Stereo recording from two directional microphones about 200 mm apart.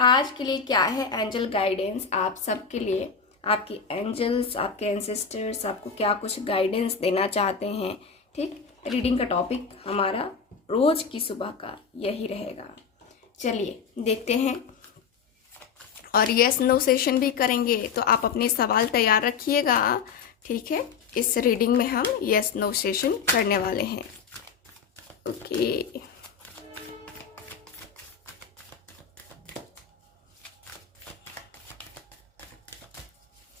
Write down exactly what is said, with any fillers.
आज के लिए क्या है एंजल गाइडेंस आप सबके लिए। आपके एंजल्स, आपके एंसेस्टर्स आपको क्या कुछ गाइडेंस देना चाहते हैं। ठीक, रीडिंग का टॉपिक हमारा रोज की सुबह का यही रहेगा। चलिए देखते हैं, और यस नो सेशन भी करेंगे, तो आप अपने सवाल तैयार रखिएगा। ठीक है, इस रीडिंग में हम यस नो सेशन करने वाले हैं। ओके,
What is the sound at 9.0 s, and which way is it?
A woman's voice, 30° left (ahead or behind).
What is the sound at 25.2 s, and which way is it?
A woman's voice, 50° left (ahead or behind).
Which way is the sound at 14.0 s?
35° left (ahead or behind).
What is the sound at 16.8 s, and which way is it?
A woman's voice, 45° left (ahead or behind).